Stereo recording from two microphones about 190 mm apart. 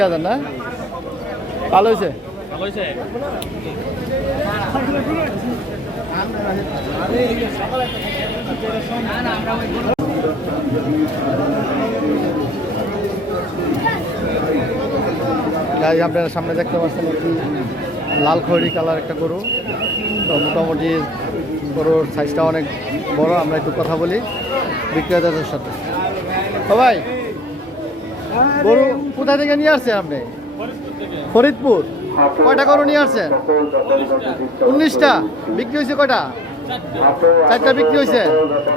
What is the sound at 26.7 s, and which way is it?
Speech, centre (ahead or behind).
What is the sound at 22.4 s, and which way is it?
Speech, 5° left (ahead or behind).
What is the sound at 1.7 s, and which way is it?
A man's voice, 10° right (ahead or behind).